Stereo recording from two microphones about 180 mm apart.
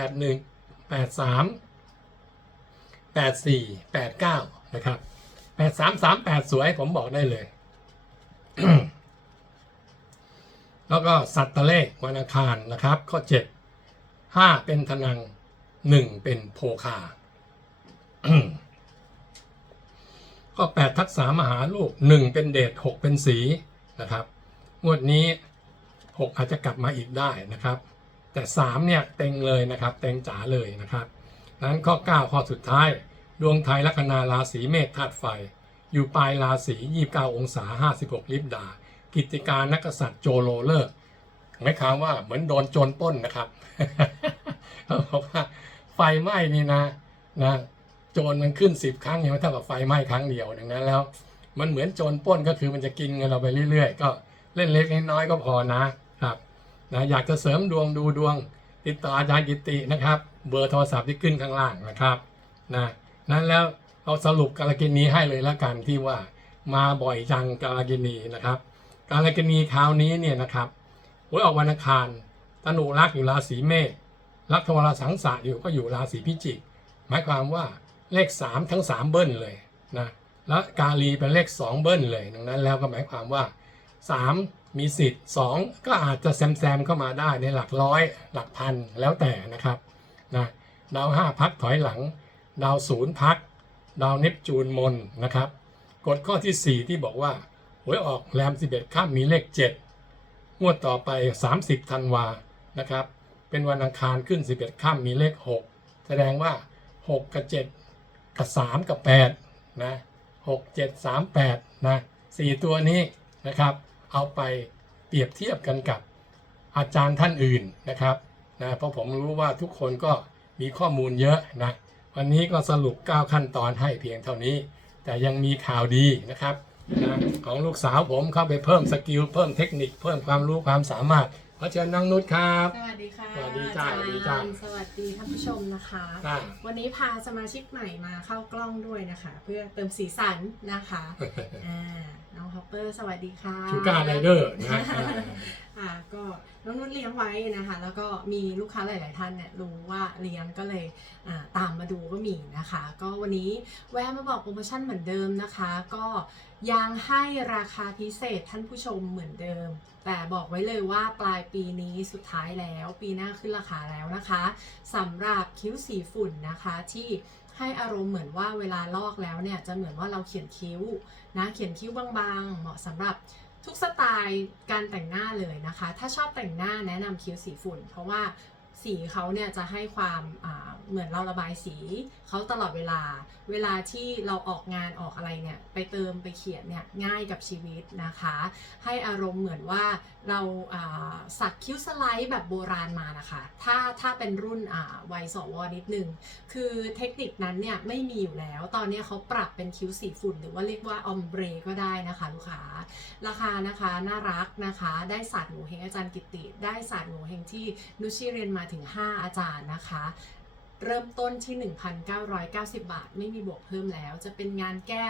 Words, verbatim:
ดหนึ่ง แปดสาม แปดสี่ แปดเก้านะครับแปดสาม สามแปดสวยผมบอกได้เลย แล้วก็สัตตเลขวันอังคารนะครับข้อเจ็ด ห้าเป็นธนังหนึ่งเป็นโภคา ข้อแปดทักษะมหาลูกหนึ่งเป็นเดชหกเป็นสีนะครับงวดนี้หกอาจจะกลับมาอีกได้นะครับแต่สามเนี่ยเต็งเลยนะครับเต็งจ๋าเลยนะครับนั้นข้อเก้าข้อสุดท้ายดวงไทยลัคนาราศีเมษธาตุไฟอยู่ปลายราศียี่สิบเก้าองศาห้าสิบหกลิบดากิจการนักษัตริย์โจโรเลิกหมายความว่าเหมือนโดนโจรปล้นนะครับ เขาบอกว่าไฟไหม้นี่นะนะโจรมันขึ้นสิบครั้งยังไม่เท่ากับไฟไหม้ครั้งเดียวดังนั้นแล้วมันเหมือนโจรปล้นก็คือมันจะกินเงินเราไปเรื่อยๆก็เล่นเล็กน้อยก็พอนะครับนะอยากจะเสริมดวงดูดวงติดต่ออาจารย์กิตินะครับเบอร์โทรศัพท์ที่ขึ้นข้างล่างนะครับนะนั้นแล้วเอาสรุปกาลกินีให้เลยละกันที่ว่ามาบ่อยจังกาลกินีนะครับกาลกินีคราวนี้เนี่ยนะครับหวยออกวันอังคารธนูลักษ์อยู่ราศีเมษลัคนาสังสะอยู่ก็อยู่ราศีพิจิกหมายความว่าเลขสามทั้งสามเบิ้ลเลยนะแล้วกาลีเป็นเลขสองเบิ้ลเลยดังนั้นแล้วก็หมายความว่าสามมีสิทธิ์สองก็อาจจะแซมแซมเข้ามาได้ในหลักร้อยหลักพันแล้วแต่นะครับนะดาวห้าพักถอยหลังดาวศูนย์พักดาวเนปจูนมนนะครับกฎข้อที่สี่ที่บอกว่าหวยออกแรมสิบเอ็ดค่ำมีเลขเจ็ดงวดต่อไปสามสิบธันวานะครับเป็นวันอังคารขึ้นสิบเอ็ดค่ำมีเลขหกแสดงว่าหกกับเจ็ดกับสามกับแปดนะหก เจ็ด สาม แปดนะสี่ตัวนี้นะครับเอาไปเปรียบเทียบกันกับอาจารย์ท่านอื่นนะครับนะเพราะผมรู้ว่าทุกคนก็มีข้อมูลเยอะนะวันนี้ก็สรุปเก้าขั้นตอนให้เพียงเท่านี้แต่ยังมีข่าวดีนะครับนะของลูกสาวผมเข้าไปเพิ่มสกิลเพิ่มเทคนิคเพิ่มความรู้ความสามารถขอเชิญน้องนุชครับสวัสดีค่ะสวัสดีจ้าสวัสดีจ้าสวัสดีท่านผู้ชมนะคะวันนี้พาสมาชิกใหม่มาเข้ากล้องด้วยนะคะเพื่อเติมสีสันนะคะอ่าน้องฮอปเปอร์สวัสดีค่ะชูการ์ไรเดอร์นะอ่าก็น้องนุชเลี้ยงไว้นะคะแล้วก็มีลูกค้าหลายๆท่านเนี่ยรู้ว่าเลี้ยงก็เลยอ่าตามมาดูก็มีนะคะก็วันนี้แวะมาบอกโปรโมชั่นเหมือนเดิมนะคะก็ยังให้ราคาพิเศษท่านผู้ชมเหมือนเดิมแต่บอกไว้เลยว่าปลายปีนี้สุดท้ายแล้วปีหน้าขึ้นราคาแล้วนะคะสำหรับคิ้วสีฝุ่นนะคะที่ให้อารมณ์เหมือนว่าเวลาลอกแล้วเนี่ยจะเหมือนว่าเราเขียนคิ้วนะเขียนคิ้วบางๆเหมาะสำหรับทุกสไตล์การแต่งหน้าเลยนะคะถ้าชอบแต่งหน้าแนะนำคิ้วสีฝุ่นเพราะว่าสีเขาเนี่ยจะให้ความเหมือนเราระบายสีเขาตลอดเวลาเวลาที่เราออกงานออกอะไรเนี่ยไปเติมไปเขียนเนี่ยง่ายกับชีวิตนะคะให้อารมณ์เหมือนว่าเราสักคิ้วสไลด์แบบโบราณมานะคะถ้าถ้าเป็นรุ่นวัยสวนิดนึงคือเทคนิคนั้นเนี่ยไม่มีอยู่แล้วตอนนี้เขาปรับเป็นคิ้วสีฝุ่นหรือว่าเรียกว่าออมเบรก็ได้นะคะลูกค้าราคานะคะน่ารักนะคะได้ศาสตร์หนูเฮงอาจารย์กิติได้ศาสตร์หนูเฮงที่นุชชี่เรียนมาถึงห้าอาจารย์นะคะเริ่มต้นที่ หนึ่งพันเก้าร้อยเก้าสิบ บาทไม่มีบวกเพิ่มแล้วจะเป็นงานแก้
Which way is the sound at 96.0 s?
Centre (ahead or behind).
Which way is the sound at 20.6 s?
Centre (ahead or behind).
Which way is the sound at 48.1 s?
Centre (ahead or behind).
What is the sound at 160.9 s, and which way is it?
A woman's voice, 20° left (ahead or behind).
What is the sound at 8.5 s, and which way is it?
Throat clearing, centre (ahead or behind).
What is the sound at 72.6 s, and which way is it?
Speech, centre (ahead or behind).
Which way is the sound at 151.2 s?
20° left (ahead or behind).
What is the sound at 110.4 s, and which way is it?
Speech, centre (ahead or behind).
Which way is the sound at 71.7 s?
Centre (ahead or behind).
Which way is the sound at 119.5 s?
Centre (ahead or behind).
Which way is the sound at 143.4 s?
15° left (ahead or behind).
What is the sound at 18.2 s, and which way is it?
Throat clearing, centre (ahead or behind).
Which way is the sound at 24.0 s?
Centre (ahead or behind).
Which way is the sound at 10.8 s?
Centre (ahead or behind).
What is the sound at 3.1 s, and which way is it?
Speech, centre (ahead or behind).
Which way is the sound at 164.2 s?
20° left (ahead or behind).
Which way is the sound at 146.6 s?
20° left (ahead or behind).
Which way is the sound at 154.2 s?
15° left (ahead or behind).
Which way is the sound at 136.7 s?
20° left (ahead or behind).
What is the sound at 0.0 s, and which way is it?
Speech, centre (ahead or behind).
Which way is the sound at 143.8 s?
5° right (ahead or behind).